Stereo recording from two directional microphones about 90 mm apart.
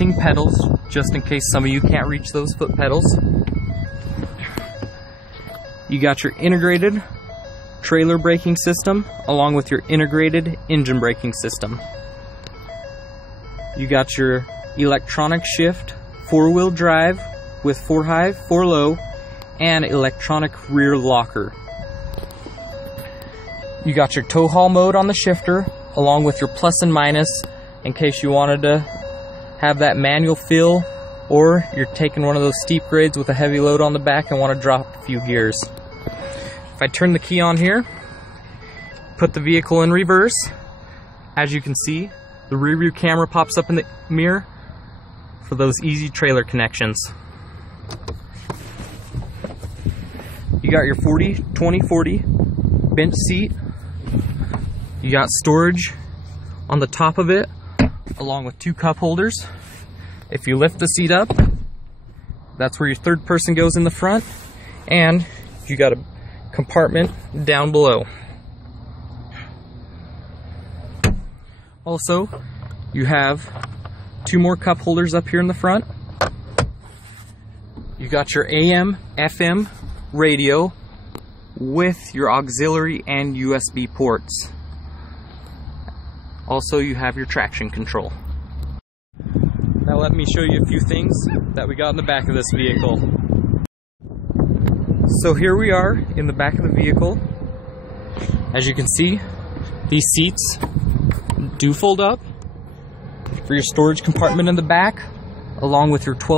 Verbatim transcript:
pedals, just in case some of you can't reach those foot pedals. You got your integrated trailer braking system along with your integrated engine braking system. You got your electronic shift four-wheel drive with four high, four low, and electronic rear locker. You got your tow haul mode on the shifter along with your plus and minus in case you wanted to have that manual feel, or you're taking one of those steep grades with a heavy load on the back and want to drop a few gears. If I turn the key on here, put the vehicle in reverse, as you can see, the rear view camera pops up in the mirror for those easy trailer connections. You got your forty twenty forty bench seat. You got storage on the top of it along with two cup holders. If you lift the seat up, that's where your third person goes in the front, and you got a compartment down below. Also, you have two more cup holders up here in the front. You got your A M F M radio with your auxiliary and U S B ports. Also, you have your traction control. Now let me show you a few things that we got in the back of this vehicle. So here we are in the back of the vehicle. As you can see, these seats do fold up for your storage compartment in the back, along with your twelve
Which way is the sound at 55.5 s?
10° left (ahead or behind).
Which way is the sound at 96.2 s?
25° left (ahead or behind).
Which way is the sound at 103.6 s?
65° left (ahead or behind).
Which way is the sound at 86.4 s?
25° left (ahead or behind).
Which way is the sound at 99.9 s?
85° left.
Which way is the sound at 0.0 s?
5° left (ahead or behind).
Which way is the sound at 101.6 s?
90° left.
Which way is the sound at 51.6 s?
25° left (ahead or behind).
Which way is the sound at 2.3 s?
10° left (ahead or behind).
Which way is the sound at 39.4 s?
10° left (ahead or behind).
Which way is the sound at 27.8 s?
20° left (ahead or behind).